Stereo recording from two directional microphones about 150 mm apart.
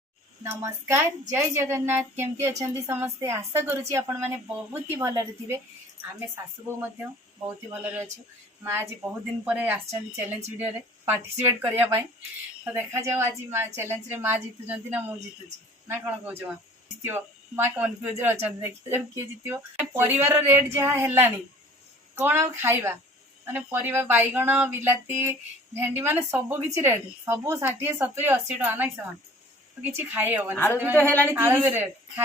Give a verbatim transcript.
नमस्कार जय जगन्नाथ केमती अच्छा समस्ते आशा करुँची आपण मैंने बहुत ही भलरे थे आमे सासु बो बहुत ही भलरे अच्छु माँ आज बहुत दिन पर आसछन चैलेंज वीडियो रे पार्टिसिपेट करिया पाई तो देखा जाओ आज माँ चैलेंज रे माँ जीतुचंती ना मु जीतुची ना कौन कहूँ माँ जीतियो माँ कन्फ्यूज अच्छा देखिए जब किए जीतियो परिवार रेट जहाँ हेलानी कौन आ खाइबा माने परिवा बैगण बिलाती भेंडी माने सब किछि रेट सब षाठी सत्तरी अस्सी टका ना किसी किसी खाई हेनी आलू भी तो हेलानी रेट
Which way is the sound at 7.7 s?
15° right (ahead or behind).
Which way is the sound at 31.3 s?
10° right (ahead or behind).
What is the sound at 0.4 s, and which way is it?
Speech, 15° right (ahead or behind).